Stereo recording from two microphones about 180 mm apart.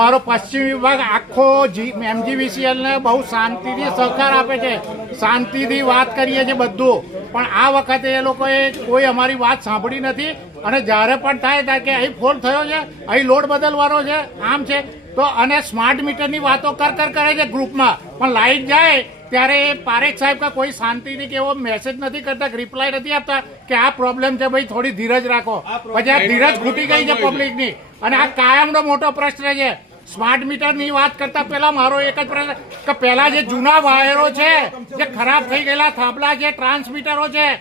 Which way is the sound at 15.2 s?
5° right (ahead or behind).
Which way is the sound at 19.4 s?
5° right (ahead or behind).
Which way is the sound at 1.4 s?
25° right (ahead or behind).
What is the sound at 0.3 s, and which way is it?
Speech, 5° right (ahead or behind).